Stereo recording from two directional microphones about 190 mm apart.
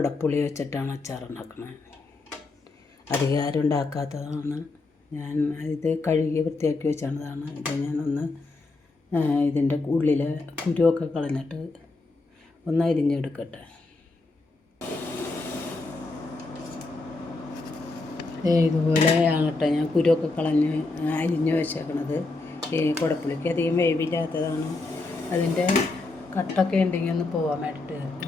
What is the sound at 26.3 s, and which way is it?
A woman's voice, 10° left (ahead or behind).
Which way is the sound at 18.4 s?
20° right (ahead or behind).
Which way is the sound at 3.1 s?
20° left (ahead or behind).